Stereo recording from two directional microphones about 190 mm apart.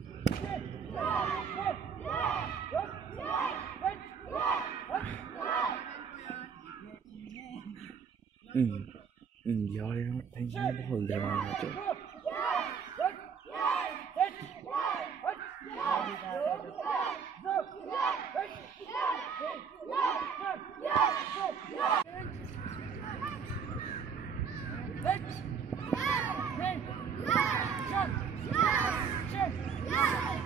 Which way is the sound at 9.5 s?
10° left (ahead or behind).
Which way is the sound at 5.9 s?
40° left (ahead or behind).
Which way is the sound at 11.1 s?
10° left (ahead or behind).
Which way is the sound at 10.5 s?
Centre (ahead or behind).